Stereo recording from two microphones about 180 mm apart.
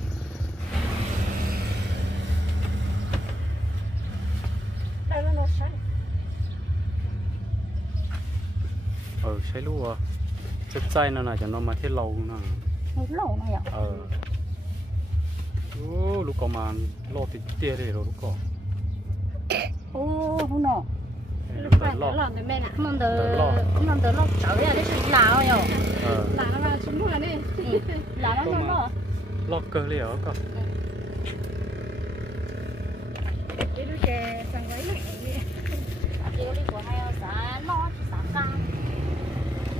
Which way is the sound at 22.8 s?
15° right (ahead or behind).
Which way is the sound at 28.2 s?
30° right (ahead or behind).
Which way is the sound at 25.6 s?
75° right (ahead or behind).